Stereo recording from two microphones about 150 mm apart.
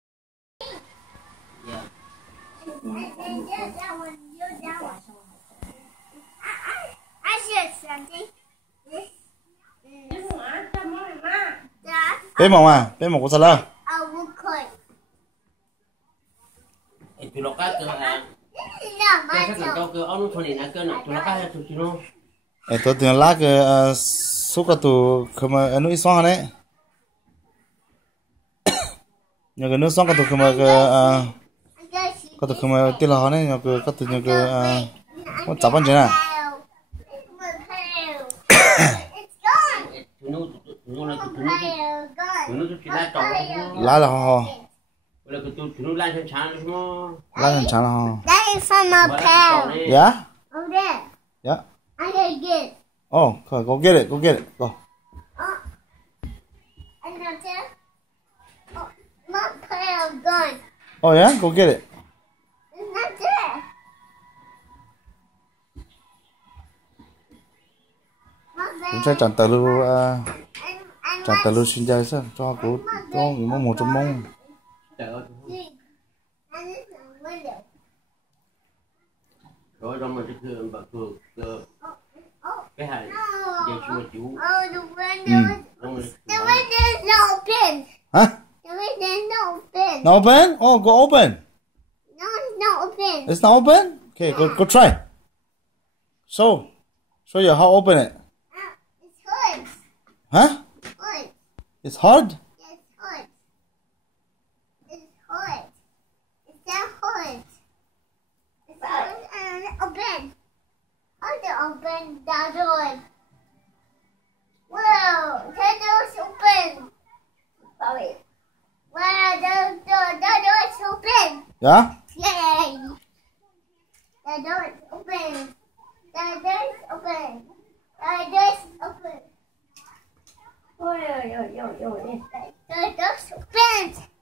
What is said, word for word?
Bé mau à, bé mau có sao đâu? Tụi nó cá cơ à? Cái khách làm đâu cơ ông thằng này là cơ nào? Tụi nó cá hay tụi nó? Ê, tôi tưởng lá cái số cái tụ không mà nuôi xoang đấy. Nhờ cái nuôi xoang cái tụ không mà cái cái tụ không mà tiêu là đấy, nhờ cái cái tụ nhờ cái nó chả bán gì nè. Lá là ho. Lá thành trắng là ho. That is from a pail. Yeah? Over there. Yeah. I gotta get it. Oh, go, go get it. Go get it. Go. Oh. And that's it. Oh, my pail gone. Oh yeah? Go get it. It's not there. Chúng ta chẳng tờ lưu chẳng tờ lưu xin chơi sao cho cô cho người mong một trăm mong. Rồi trong mà cái bạc cửa cái hải để cho chú. The window is open. Huh? The window is not open. Not open? Oh, go open. No, it's not open. It's not open? Okay, go go try. Show, show you how open it. Huh? Hard. It's hard? Yes, hard. It's hard. It's that hard. It's hard and open. How to open that door? Wow, that door's open. Sorry. Wow, the door, the door's open. Yeah? Yay. The door's open. The door's open. The door's open. Oh, yo, yo, yo, yo, the door's open.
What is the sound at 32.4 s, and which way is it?
Speech, 5° left (ahead or behind).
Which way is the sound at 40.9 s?
15° right (ahead or behind).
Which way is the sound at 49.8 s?
10° left (ahead or behind).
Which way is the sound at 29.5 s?
Centre (ahead or behind).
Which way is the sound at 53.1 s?
15° left (ahead or behind).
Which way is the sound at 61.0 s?
15° left (ahead or behind).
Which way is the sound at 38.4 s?
Centre (ahead or behind).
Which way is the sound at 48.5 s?
10° right (ahead or behind).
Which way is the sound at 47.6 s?
25° left (ahead or behind).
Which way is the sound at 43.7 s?
Centre (ahead or behind).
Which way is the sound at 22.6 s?
Centre (ahead or behind).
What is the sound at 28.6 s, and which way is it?
Cough, 5° right (ahead or behind).